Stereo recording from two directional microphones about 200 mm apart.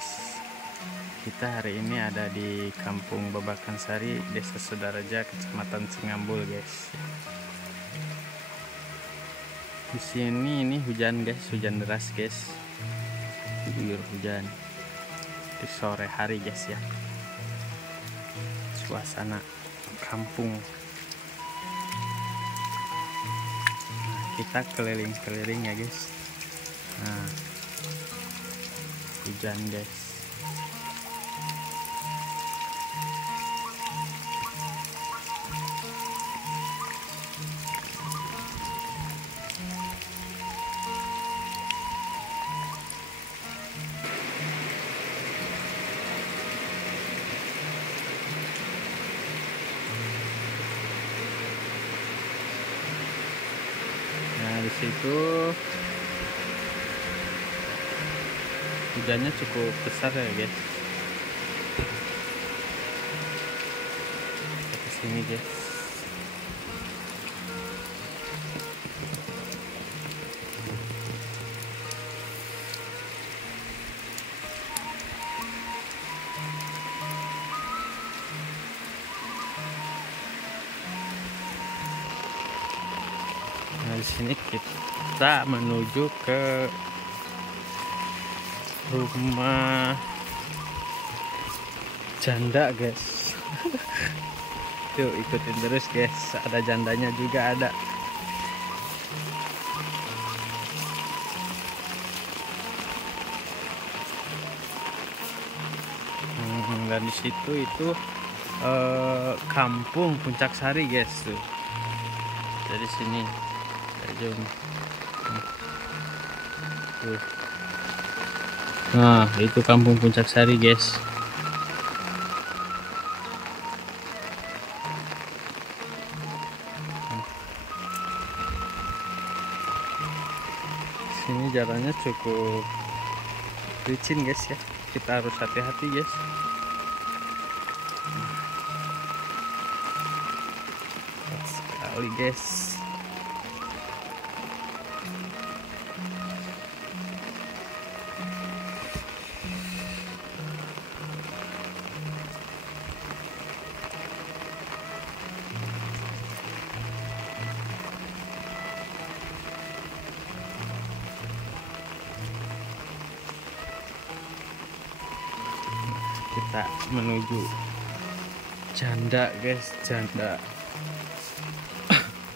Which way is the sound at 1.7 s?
10° right (ahead or behind).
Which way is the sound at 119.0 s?
Centre (ahead or behind).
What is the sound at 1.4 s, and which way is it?
Speech, 5° left (ahead or behind).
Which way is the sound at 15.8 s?
Centre (ahead or behind).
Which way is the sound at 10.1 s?
5° right (ahead or behind).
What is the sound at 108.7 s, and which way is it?
Speech, 5° right (ahead or behind).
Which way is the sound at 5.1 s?
5° right (ahead or behind).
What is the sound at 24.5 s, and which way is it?
Speech, 5° right (ahead or behind).